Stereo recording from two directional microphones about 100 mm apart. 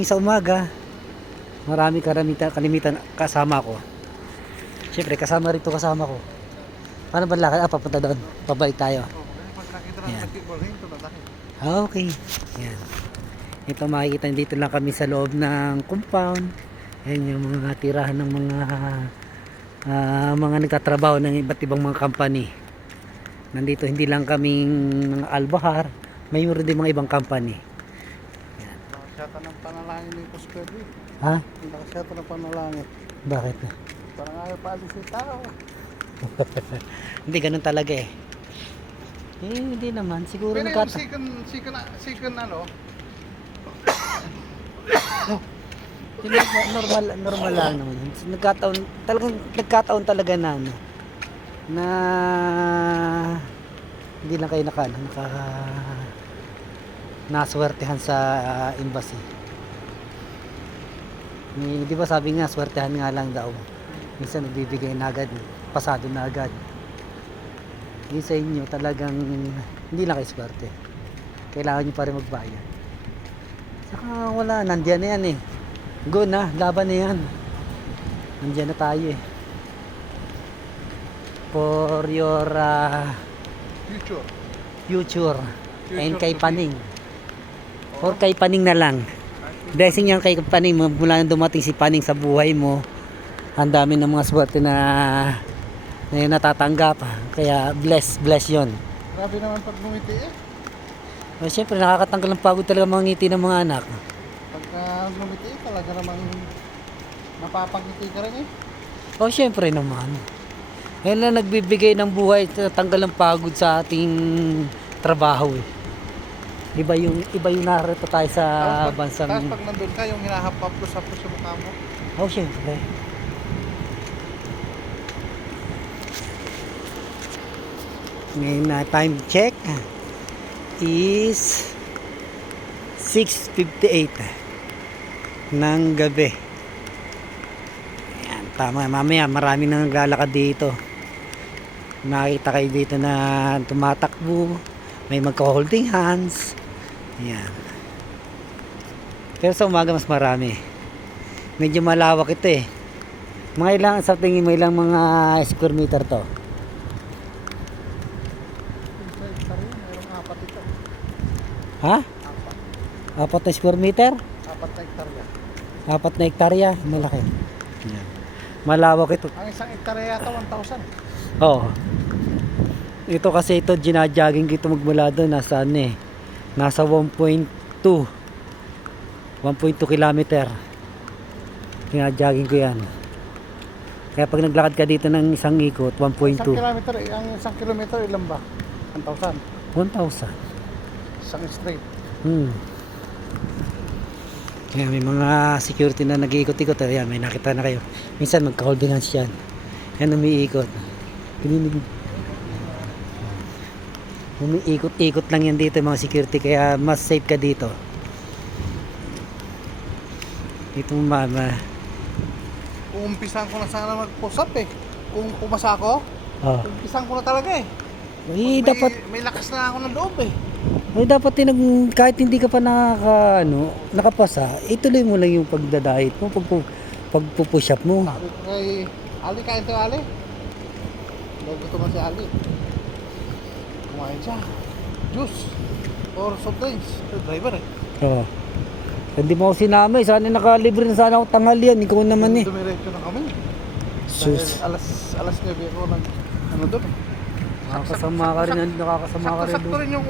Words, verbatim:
Sa umaga, marami karamitan, kalimitan kasama ko. Siyempre, kasama rito kasama ko. Paano ba lakad? Ah, papunta doon. Pabalik tayo. Ayan. Okay. Ayan. Ito makikita, dito lang kami sa loob ng compound. Ayan yung mga tirahan ng mga uh, mga nagtatrabaho ng iba't ibang mga company. Nandito hindi lang kaming mga Albahar, may meron din mga ibang company. Ayan. Nakasyata ng panalangin yung Cosquero. Ha? Nakasyata ng panalangin. Bakit? Parang ayaw paalis yung tao. Hindi, ganun talaga eh. Eh, hindi naman. Siguro pero yung second, second, second ano? normal, normal lang naman. Nagkataon, talagang nagkataon talaga na ano, na hindi lang kayo naka, naka naswertehan sa uh, embassy. Ni, di ba sabi nga, swertehan nga lang daw. Minsan nagbibigay na agad, pasado na agad. Yung sa inyo talagang hindi lang kayo swerte. Kailangan nyo pa rin magbayad. Saka wala, nandiyan na yan eh. Go na, laban na yan. Nandiyan na tayo eh. For your uh, future. Future. Future. And kay Paning. For kay Paning na lang. Blessing yan kay Paning. Mula nang dumating si Paning sa buhay mo, ang dami ng mga swerte na na natatanggap, kaya bless, bless yun. Grabe naman pag ngumiti eh. Well, siyempre nakakatanggal ng pagod talaga mga ngiti ng mga anak. Pagka ngumiti talaga namang napapangiti ka rin eh. Oh, siyempre naman. Yan na nagbibigay ng buhay, tanggal ng pagod sa ating trabaho eh. Iba yung, iba yung narito tayo sa oh, pag, bansang... Tapos pag nandun ka, yung hinahapap-los sa mukha mo. Oh, siyempre. Ngayon na time check is six fifty-eight ng gabi. Ayan, tama, mamaya marami nang naglalakad dito. Nakita kayo dito na tumatakbo, may magka-holding hands. Ayan. Pero sa umaga mas marami. Medyo malawak ito eh. Mga ilang, sa tingin mo ilang mga square meter to? Ha? Apat. Apat na square meter? Apat na hektarya. Apat na hektarya? Malaki. Yan. Malawak ito. Ang isang hektarya yata one thousand. Oo. Ito kasi ito, ginajaging ito magmula doon. Nasa ano eh? Nasa one point two. one point two kilometer. Ginajaging ko yan. Kaya pag naglakad ka dito ng isang ikot, one point two. Isang kilometer, ang isang kilometer ilan ba? one thousand. one thousand. Isang straight. Hmm. Kaya may mga security na nag-iikot-ikot. Ayan, may nakita na kayo. Minsan magka-holding hands yan. Yan, umiikot. Umiikot-ikot lang yan dito mga security. Kaya mas safe ka dito. Dito mama. Umpisan ko na sana mag-push up eh. Kung pumasa ako, oh. Umpisan ko na talaga eh. May, may, dapat, may lakas na ako ng loob eh. Ay, dapat tinag, kahit hindi ka pa nakaka, ano, nakapasa, ituloy mo lang yung pagdadahit mo, pag, pagpupush up mo. Kay Ali, kain to Ali. Gusto mo si Ali. Kumain siya. Juice. Or soft drinks. Driver eh. Oo. Hindi mo ako sinama eh. Sana nakalibre na sana ako tanghal yan. Ikaw naman eh. Dumiretso na kami. Sus. Alas, alas nine ako nag, ano doon eh. Nakakasama ka rin, nakakasama ka rin doon. Sakto rin yung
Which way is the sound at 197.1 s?
15° left (ahead or behind).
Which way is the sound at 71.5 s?
30° left (ahead or behind).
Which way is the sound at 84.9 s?
10° left (ahead or behind).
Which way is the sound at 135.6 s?
30° left (ahead or behind).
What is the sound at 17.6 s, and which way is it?
Speech, 10° right (ahead or behind).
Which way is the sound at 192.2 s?
45° left (ahead or behind).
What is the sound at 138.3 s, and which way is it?
A man's voice, 20° left (ahead or behind).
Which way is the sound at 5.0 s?
45° left (ahead or behind).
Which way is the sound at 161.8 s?
75° left (ahead or behind).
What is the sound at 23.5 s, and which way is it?
Speech, 30° left (ahead or behind).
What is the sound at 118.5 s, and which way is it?
Speech, 5° left (ahead or behind).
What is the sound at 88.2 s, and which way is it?
Speech, 20° left (ahead or behind).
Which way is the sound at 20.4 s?
15° right (ahead or behind).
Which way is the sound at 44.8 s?
Centre (ahead or behind).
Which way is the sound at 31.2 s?
50° left (ahead or behind).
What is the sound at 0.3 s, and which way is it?
Speech, 25° left (ahead or behind).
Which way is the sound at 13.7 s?
30° left (ahead or behind).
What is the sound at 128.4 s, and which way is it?
Speech, 30° left (ahead or behind).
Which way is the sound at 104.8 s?
65° left (ahead or behind).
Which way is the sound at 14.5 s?
25° left (ahead or behind).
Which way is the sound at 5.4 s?
30° left (ahead or behind).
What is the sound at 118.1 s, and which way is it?
Speech, 20° left (ahead or behind).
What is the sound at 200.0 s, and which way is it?
Speech, 25° left (ahead or behind).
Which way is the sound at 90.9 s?
35° left (ahead or behind).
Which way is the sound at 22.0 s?
Centre (ahead or behind).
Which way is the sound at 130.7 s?
25° left (ahead or behind).